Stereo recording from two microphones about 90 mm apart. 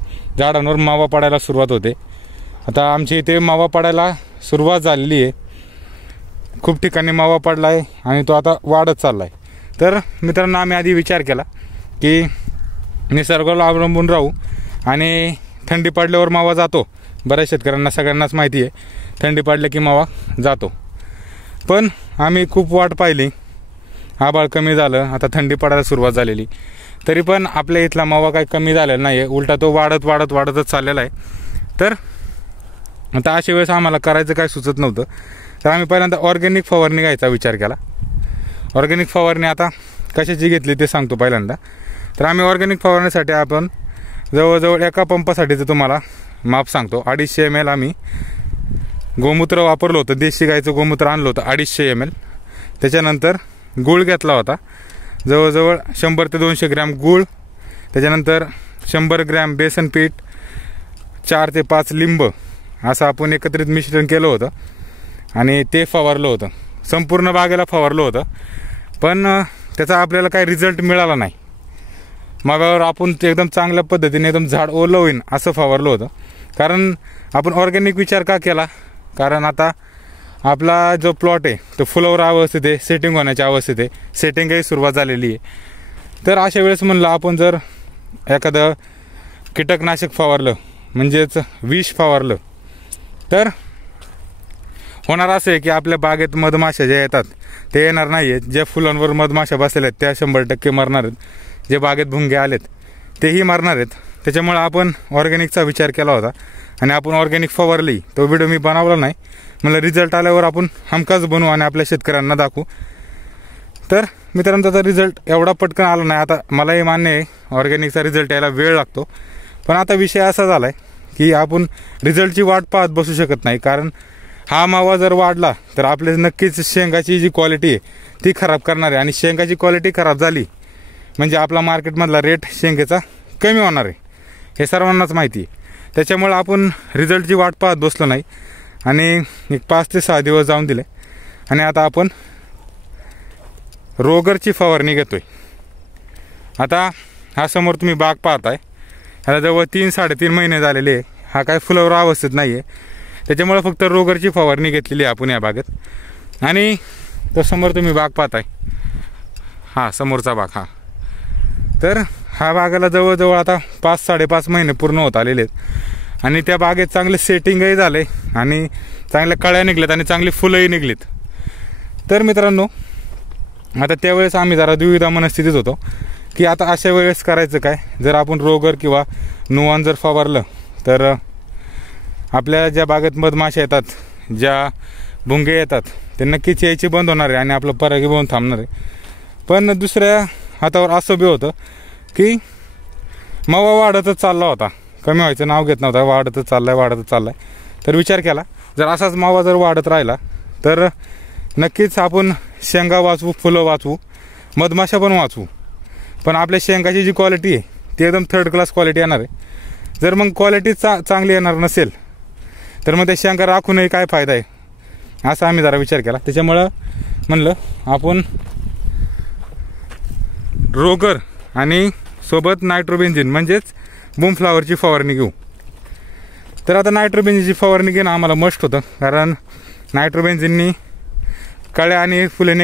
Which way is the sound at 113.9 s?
25° right (ahead or behind).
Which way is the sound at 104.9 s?
40° right (ahead or behind).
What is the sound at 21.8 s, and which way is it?
Speech, 65° right (ahead or behind).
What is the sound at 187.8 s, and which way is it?
Speech, 60° right (ahead or behind).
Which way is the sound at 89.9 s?
45° right (ahead or behind).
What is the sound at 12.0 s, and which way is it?
Speech, 40° right (ahead or behind).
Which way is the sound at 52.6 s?
40° right (ahead or behind).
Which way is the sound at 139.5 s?
45° right (ahead or behind).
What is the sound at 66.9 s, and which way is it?
Speech, 40° right (ahead or behind).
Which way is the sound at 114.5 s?
40° right (ahead or behind).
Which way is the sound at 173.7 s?
35° right (ahead or behind).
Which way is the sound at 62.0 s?
40° right (ahead or behind).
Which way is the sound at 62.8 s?
30° right (ahead or behind).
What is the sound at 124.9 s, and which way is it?
Speech, 45° right (ahead or behind).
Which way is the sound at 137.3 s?
35° right (ahead or behind).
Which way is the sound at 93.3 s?
60° right (ahead or behind).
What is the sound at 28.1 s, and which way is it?
Speech, 45° right (ahead or behind).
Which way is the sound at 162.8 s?
40° right (ahead or behind).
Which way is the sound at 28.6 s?
65° right (ahead or behind).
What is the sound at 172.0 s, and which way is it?
Speech, 40° right (ahead or behind).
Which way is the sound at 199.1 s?
40° right (ahead or behind).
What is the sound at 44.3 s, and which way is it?
Speech, 25° right (ahead or behind).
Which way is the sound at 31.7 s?
20° right (ahead or behind).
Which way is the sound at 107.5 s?
25° right (ahead or behind).